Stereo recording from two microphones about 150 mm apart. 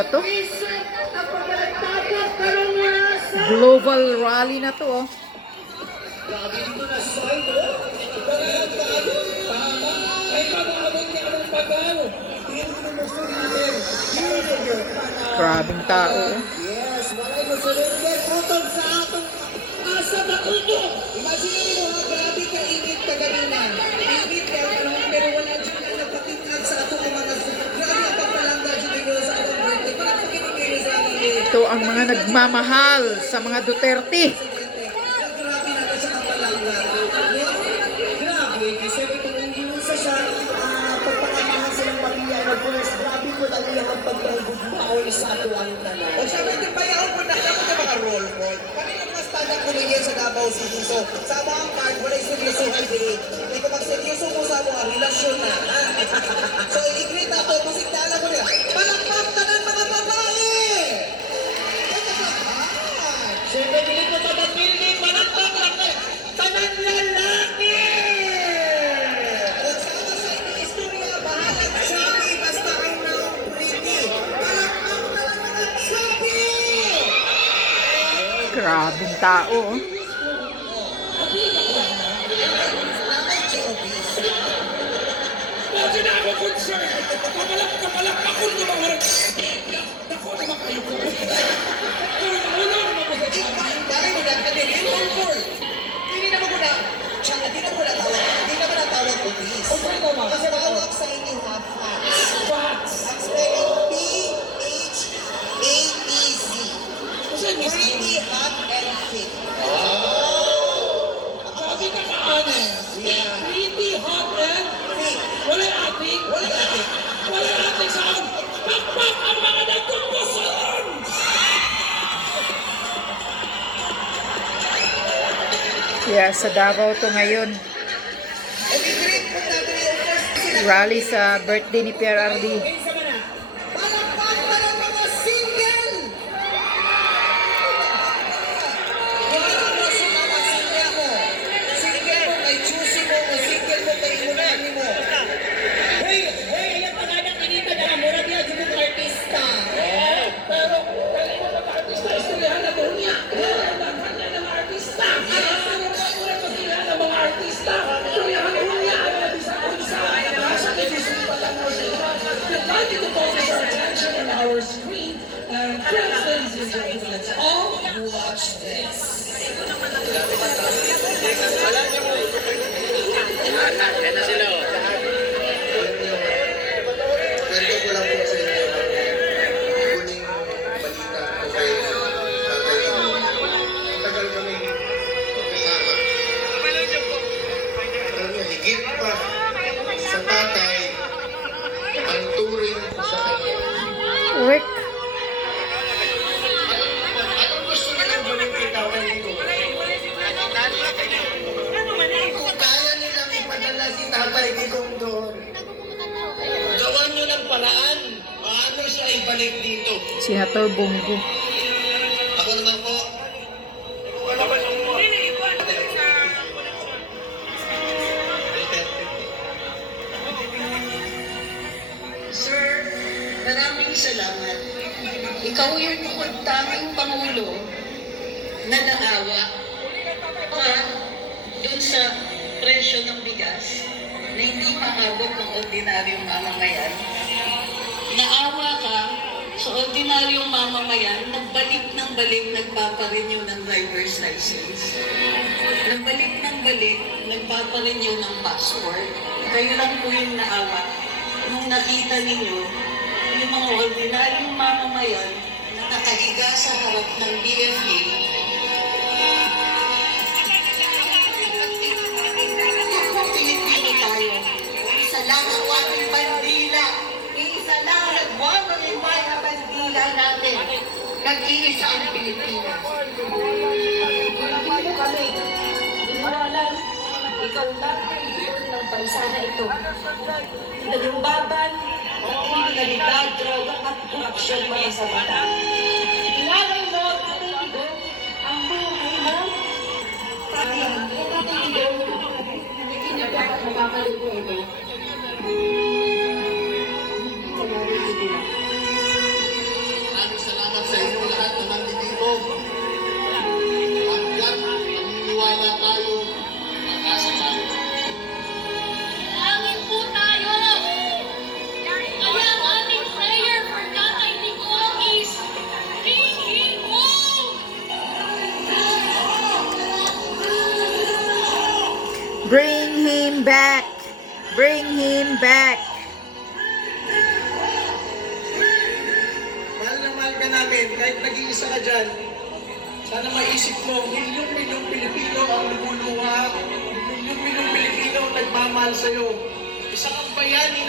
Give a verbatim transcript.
Ito. Global rally na to, oh. Grabing tao, oh. Yes, walay mo surrender putol sa atong asa na ulo. Imagine mo, grabe ka init ka ganina. Init ka ganun, pero wala dyan na nagpatingkad sa atong mga grabe ang pagpalangga dyan sa atong birthday. Parang pagkinigay sa amin. Ito ang mga nagmamahal sa mga Duterte. Grabe na ka sa kapalangga. Grabe, kasi kung hindi sa siya, pagpakamahal silang pamilya ng pulis, grabe po lang yung pagpagugmaol sa ato ang tanan. O siya, hindi ba yaon po na naman yung mga role call? Kami yung mas tanda ko niyan sa Davao City. So, sa mga part, wala yung seryosohan din. Hindi ko mag-seryoso mo sa mga relasyon na. So, i-greet na ito, musik na alam mo niya. Palakpak tanan mga babae! Siyempre, hindi ko tabag-building, palakpak lang eh! Tanan lalaki! Kung sama sa inyong istorya, bahala ka sabi, basta ang naong pretty. Palakpak tanan mga sabi! Grabing tao, oh. Kasi na ako concern. Kapalak, kapalak, ako naman walang... Ako naman kayo ko. Pero wala naman ko sa channel. Bakit mo na? Hindi, hindi naman ko na... Tsaka, hindi naman ko na tawag. Hindi naman na tawag ko, please. Kasi makawag sa inyo ha, facts. Facts. Ang spelling P H A E Z. Pretty, hot, and fit. Sabi ka ka-anin. Pretty, hot, and fit. Wala ating. Wala ating. Wala ating saan. Pakpak ang mga nagkumpusan! Yeah, sa Davao to ngayon. Rally sa birthday ni P R R D. Palakpak na ng mga single! Wala mo sa mga single mo. Single mo kay choosy mo o single mo kay imunani mo. Hey, hey, ayan pa nga nang inita na mura niya dito ng artista. Pero, kaya mo mga artista, istoryahan na doon niya. Kaya niya ng artista. Kaya mo mga istoryahan ng mga artista. Istoryahan doon niya. Sa kunsa, nasa kinisip pa lang mo siya. I'd like you to focus our attention on our screen. And friends, ladies and gentlemen, let's all watch this. Alam niyo mo. Yan na sila, oh. Kwento ko lang po sa inyo. Tagal kami kasama. Alam niyo, higit pa sa tatay ang turing ko sa kanya. Rick. Anong gusto nilang gawin kitawan nito? Kung kaya nilang ipadala si tatay Digong doon, gawan nyo ng paraan. Paano siya ibalik dito? Si Hator Bongo. Ako naman po. Sir, maraming salamat. Ikaw yung taming Pangulo na naawa pa dun sa presyo ng bigas na hindi maabot ng ordinaryong mamamayan. Naawa ka sa ordinaryong mamamayan, nagbalik ng balik, nagpaparenew ng driver's license. Nagbalik ng balik, nagpaparenew ng passport. Kayo lang po yung naawa nung nakita ninyo yung mga ordinaryong mamamayan na nakahiga sa harap ng B F A. Kung Pilipino tayo, isa lang ang ating bandila. Isa lang ang nagbuwan ng imay ang bandila natin. Nag-iisa ang Pilipinas. Hindi mo kami. Hindi mo alam. Ikaw lang ang iyon ng bansa na ito. Nagumbaban, kriminalidad, droga at korupsyon mga sa mata. Inalay mo at Digong ang buhay mo. Pati ang Digong, hindi niya pa makakalit mo ito. Maraming salamat sa inyo lahat na nandito. Hanggang naniniwala tayo, makasa tayo. Langit po tayo! Kaya ang ating prayer for Tatay Digong is King Digong! Bring him back! Bring him back! Natin, kahit nag-iisa ka dyan, sana maisip mo, milyong-milyong Pilipino ang lumuluha, milyong-milyong Pilipino ang nagmamahal sa'yo. Isang ang bayani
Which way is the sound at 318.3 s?
25° right (ahead or behind).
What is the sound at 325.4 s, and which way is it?
Speech, centre (ahead or behind).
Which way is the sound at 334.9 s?
40° right (ahead or behind).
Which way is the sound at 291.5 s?
45° right (ahead or behind).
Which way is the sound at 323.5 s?
Centre (ahead or behind).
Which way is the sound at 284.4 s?
45° right (ahead or behind).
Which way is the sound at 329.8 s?
30° right (ahead or behind).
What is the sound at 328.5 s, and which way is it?
Music, 30° right (ahead or behind).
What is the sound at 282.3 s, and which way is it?
Speech, 40° right (ahead or behind).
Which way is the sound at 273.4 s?
25° right (ahead or behind).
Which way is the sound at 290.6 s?
45° right (ahead or behind).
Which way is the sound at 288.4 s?
40° right (ahead or behind).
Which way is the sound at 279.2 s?
10° right (ahead or behind).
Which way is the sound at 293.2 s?
25° right (ahead or behind).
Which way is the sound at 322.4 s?
25° right (ahead or behind).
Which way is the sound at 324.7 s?
25° right (ahead or behind).